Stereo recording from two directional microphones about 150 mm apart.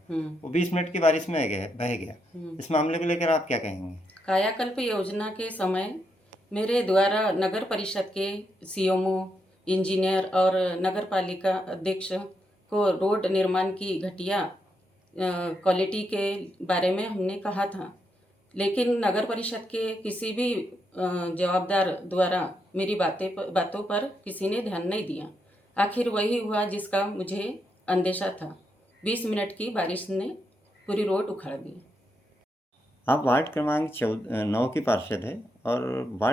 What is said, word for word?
वो बीस मिनट की बारिश में बह गया। इस मामले को लेकर आप क्या कहेंगे? कायाकल्प योजना के समय मेरे द्वारा नगर परिषद के सीएमओ, इंजीनियर और नगर पालिका अध्यक्ष को रोड निर्माण की घटिया क्वालिटी के बारे में हमने कहा था, लेकिन नगर परिषद के किसी भी जवाबदार द्वारा मेरी बातें बातों पर किसी ने ध्यान नहीं दिया। आखिर वही हुआ जिसका मुझे अंदेशा था। बीस मिनट की बारिश ने पूरी रोड उखाड़ दी। आप वार्ड क्रमांक चौदह नौ की पार्षद है और वार्ड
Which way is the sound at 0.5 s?
50° left (ahead or behind).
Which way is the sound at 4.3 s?
5° left (ahead or behind).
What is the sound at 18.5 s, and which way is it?
Speech, 10° left (ahead or behind).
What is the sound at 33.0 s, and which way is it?
Speech, 15° left (ahead or behind).